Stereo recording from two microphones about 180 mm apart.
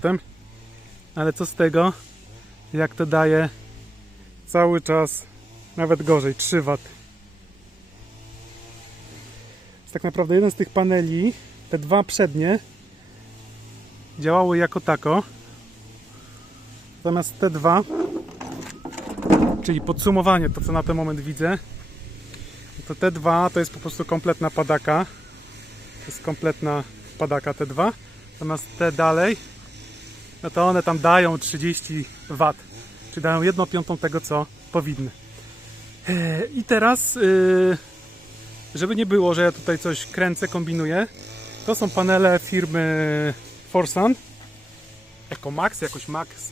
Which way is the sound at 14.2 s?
Centre (ahead or behind).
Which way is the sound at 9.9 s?
25° right (ahead or behind).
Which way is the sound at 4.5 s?
10° right (ahead or behind).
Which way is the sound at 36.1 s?
15° right (ahead or behind).